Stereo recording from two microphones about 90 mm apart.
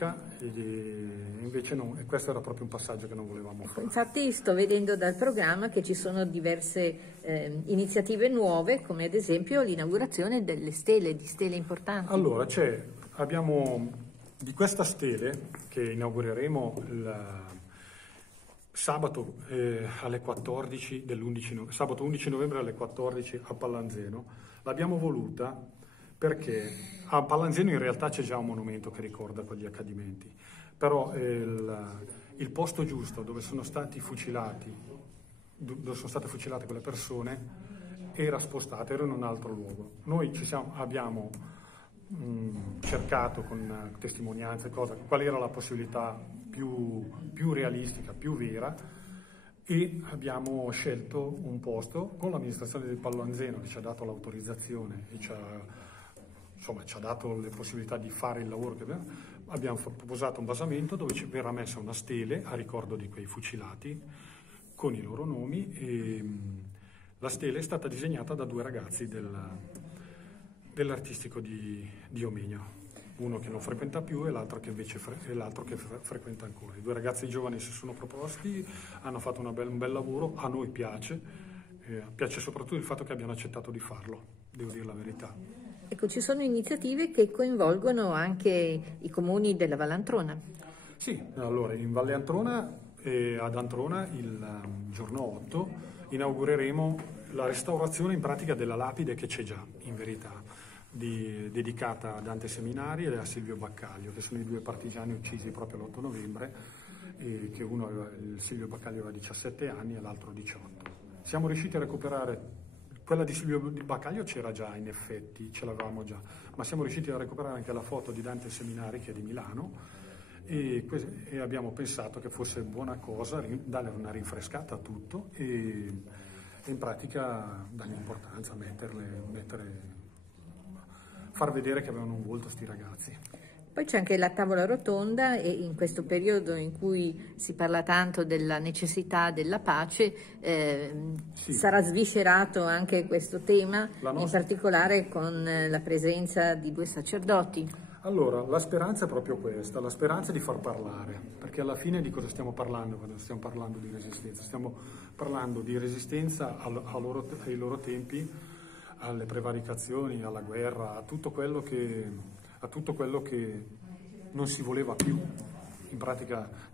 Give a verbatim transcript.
E invece no, e questo era proprio un passaggio che non volevamo fare. Infatti sto vedendo dal programma che ci sono diverse eh, iniziative nuove, come ad esempio l'inaugurazione delle stele, di stele importanti. Allora, c'è, abbiamo di questa stele che inaugureremo il sabato eh, alle quattordici dell'undici no, sabato undici novembre alle quattordici a Pallanzeno. L'abbiamo voluta perché a Pallanzeno in realtà c'è già un monumento che ricorda quegli accadimenti, però eh, il, il posto giusto dove sono stati fucilati, dove sono state fucilate quelle persone, era spostato, era in un altro luogo. Noi ci siamo, abbiamo mh, cercato con testimonianze, cosa, qual era la possibilità più, più realistica, più vera, e abbiamo scelto un posto con l'amministrazione del Pallanzeno che ci ha dato l'autorizzazione e ci ha Insomma, ci ha dato le possibilità di fare il lavoro che abbiamo. Abbiamo posato un basamento dove ci verrà messa una stele a ricordo di quei fucilati con i loro nomi, e la stele è stata disegnata da due ragazzi del, dell'artistico di, di Omegno, uno che non frequenta più e l'altro che invece fre, e l'altro che fre, frequenta ancora. I due ragazzi giovani si sono proposti, hanno fatto una bel, un bel lavoro, a noi piace, eh, piace soprattutto il fatto che abbiano accettato di farlo, devo dire la verità. Ecco, ci sono iniziative che coinvolgono anche i comuni della Vallantrona. Sì, allora in Valle Antrona e ad Antrona il giorno otto inaugureremo la restaurazione in pratica della lapide che c'è già, in verità, di, dedicata a Dante Seminari e a Silvio Baccaglio, che sono i due partigiani uccisi proprio l'otto novembre, e che uno aveva, il Silvio Baccaglio aveva diciassette anni e l'altro diciotto. Siamo riusciti a recuperare. Quella di Silvio Baccaglio c'era già, in effetti, ce l'avevamo già, ma siamo riusciti a recuperare anche la foto di Dante Seminari, che è di Milano, e, e abbiamo pensato che fosse buona cosa dare una rinfrescata a tutto e, e in pratica dargli importanza, metterle, mettere, far vedere che avevano un volto sti ragazzi. Poi c'è anche la tavola rotonda, e in questo periodo in cui si parla tanto della necessità della pace eh, sì. sarà sviscerato anche questo tema, nostra... in particolare con la presenza di due sacerdoti. Allora, la speranza è proprio questa, la speranza è di far parlare, perché alla fine di cosa stiamo parlando quando stiamo parlando di resistenza? Stiamo parlando di resistenza al, a loro, ai loro tempi, alle prevaricazioni, alla guerra, a tutto quello che... a tutto quello che non si voleva più, in pratica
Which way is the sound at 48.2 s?
20° right (ahead or behind).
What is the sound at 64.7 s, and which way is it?
A man's voice, 15° left (ahead or behind).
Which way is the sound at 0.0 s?
35° right (ahead or behind).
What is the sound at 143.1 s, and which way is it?
A man's voice, 30° right (ahead or behind).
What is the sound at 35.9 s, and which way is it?
A man's voice, centre (ahead or behind).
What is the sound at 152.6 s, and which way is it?
A woman's voice, 25° right (ahead or behind).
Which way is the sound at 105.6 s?
35° right (ahead or behind).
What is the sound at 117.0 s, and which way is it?
A man's voice, 15° right (ahead or behind).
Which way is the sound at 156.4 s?
35° right (ahead or behind).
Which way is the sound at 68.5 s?
15° left (ahead or behind).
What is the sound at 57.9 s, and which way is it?
A man's voice, 25° right (ahead or behind).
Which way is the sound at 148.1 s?
35° right (ahead or behind).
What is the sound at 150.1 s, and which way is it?
A woman's voice, 25° right (ahead or behind).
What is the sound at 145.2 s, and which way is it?
A man's voice, 40° right (ahead or behind).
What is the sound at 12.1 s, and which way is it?
Speech, 35° right (ahead or behind).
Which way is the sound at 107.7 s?
30° right (ahead or behind).